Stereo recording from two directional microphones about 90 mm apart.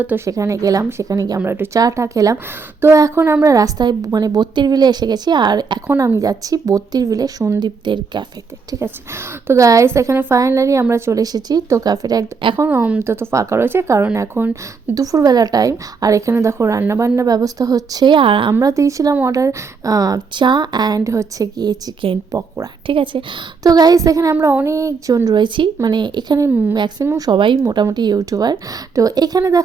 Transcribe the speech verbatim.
তো সেখানে গেলাম, সেখানে গিয়ে আমরা একটু চা টা খেলাম। তো এখন আমরা রাস্তায় মানে বত্তির বিলে এসে গেছি, আর এখন আমি যাচ্ছি বত্তির বিলে সন্দীপদের ক্যাফেতে, ঠিক আছে। তো গাইস এখানে ফাইনালি আমরা চলে এসেছি। তো ক্যাফেটা এখন অন্তত ফাঁকা রয়েছে, কারণ এখন দুপুরবেলা টাইম। আর এখানে দেখো রান্নাবান্নার ব্যবস্থা হচ্ছে, আর আমরা দিয়েছিলাম অর্ডার চা অ্যান্ড হচ্ছে গিয়ে চিকেন পকোড়া, ঠিক আছে। তো গাইস এখানে আমরা অনেকজন রয়েছি, মানে এখানে ম্যাক্সিমাম সবাই মোটামুটি ইউটিউবার। তো এখানে দেখো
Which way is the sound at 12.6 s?
20° right (ahead or behind).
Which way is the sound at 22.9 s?
65° right (ahead or behind).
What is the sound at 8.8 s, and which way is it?
A woman's voice, 30° right (ahead or behind).